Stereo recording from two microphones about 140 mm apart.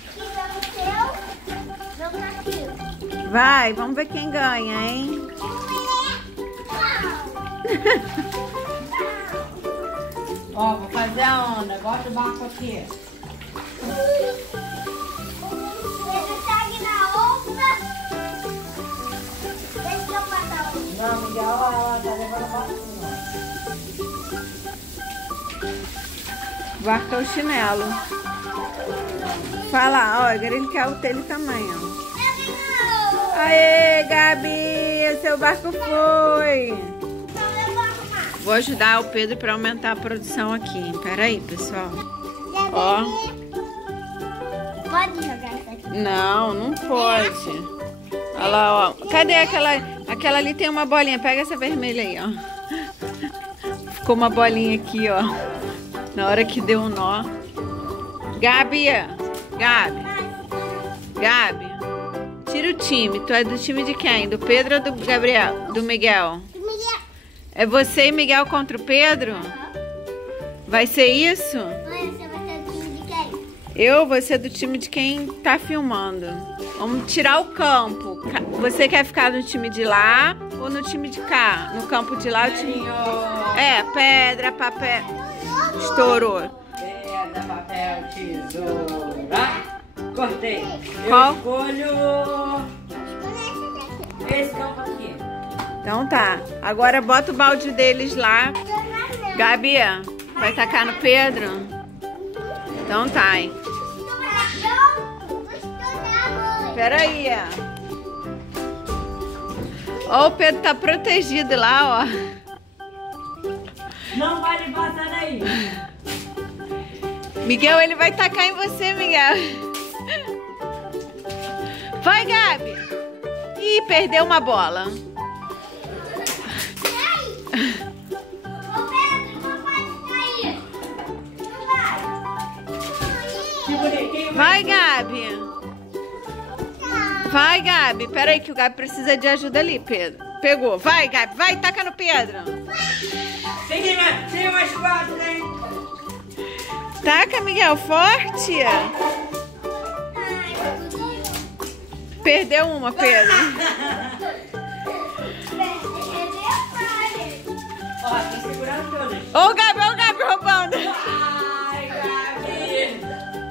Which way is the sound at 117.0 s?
Centre (ahead or behind).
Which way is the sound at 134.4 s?
5° right (ahead or behind).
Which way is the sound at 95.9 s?
20° left (ahead or behind).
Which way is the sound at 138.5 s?
25° left (ahead or behind).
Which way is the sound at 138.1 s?
10° left (ahead or behind).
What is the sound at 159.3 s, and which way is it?
Speech, centre (ahead or behind).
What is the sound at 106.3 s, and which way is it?
Children playing, centre (ahead or behind).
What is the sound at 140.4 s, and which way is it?
A woman's voice, 5° right (ahead or behind).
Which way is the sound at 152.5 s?
10° left (ahead or behind).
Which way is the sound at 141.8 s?
5° left (ahead or behind).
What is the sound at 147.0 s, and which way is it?
A woman's voice, 5° right (ahead or behind).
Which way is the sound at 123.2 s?
Centre (ahead or behind).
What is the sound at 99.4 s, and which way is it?
A woman's voice, 10° right (ahead or behind).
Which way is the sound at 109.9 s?
5° right (ahead or behind).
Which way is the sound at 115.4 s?
5° left (ahead or behind).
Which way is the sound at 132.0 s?
Centre (ahead or behind).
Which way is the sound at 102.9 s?
10° right (ahead or behind).